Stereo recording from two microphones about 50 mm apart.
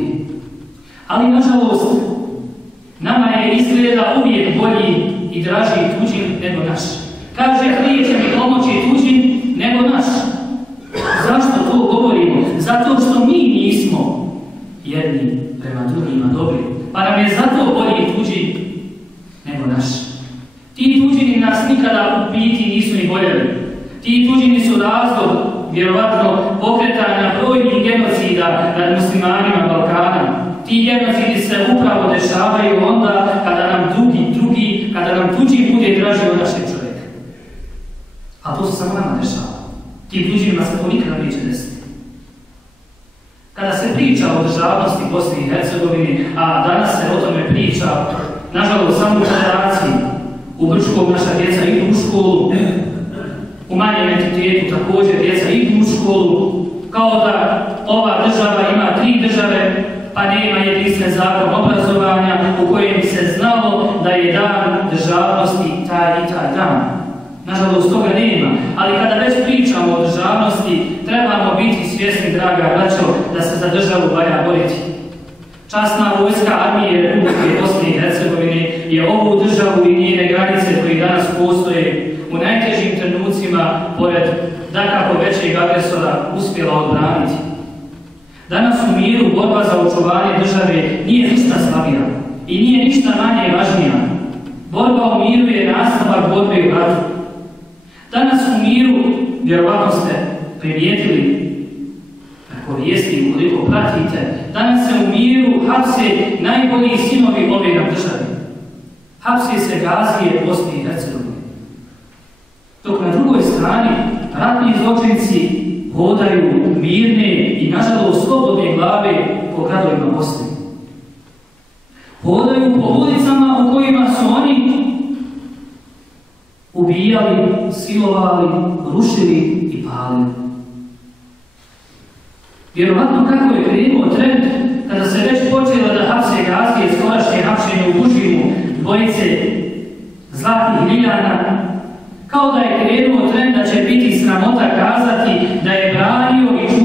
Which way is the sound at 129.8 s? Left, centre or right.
Centre.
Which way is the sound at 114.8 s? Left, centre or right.
Centre.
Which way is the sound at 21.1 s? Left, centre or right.
Centre.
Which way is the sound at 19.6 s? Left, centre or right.
Centre.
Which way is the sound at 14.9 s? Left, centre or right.
Centre.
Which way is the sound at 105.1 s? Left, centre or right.
Centre.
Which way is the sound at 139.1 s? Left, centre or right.
Centre.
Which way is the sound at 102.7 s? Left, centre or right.
Centre.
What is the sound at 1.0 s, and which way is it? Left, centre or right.
A man's voice, centre.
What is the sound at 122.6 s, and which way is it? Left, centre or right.
A man's voice, centre.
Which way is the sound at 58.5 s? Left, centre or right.
Centre.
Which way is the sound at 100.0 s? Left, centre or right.
Centre.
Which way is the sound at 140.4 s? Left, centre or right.
Centre.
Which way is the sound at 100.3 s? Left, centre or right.
Centre.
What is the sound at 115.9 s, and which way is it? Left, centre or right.
A man's voice, centre.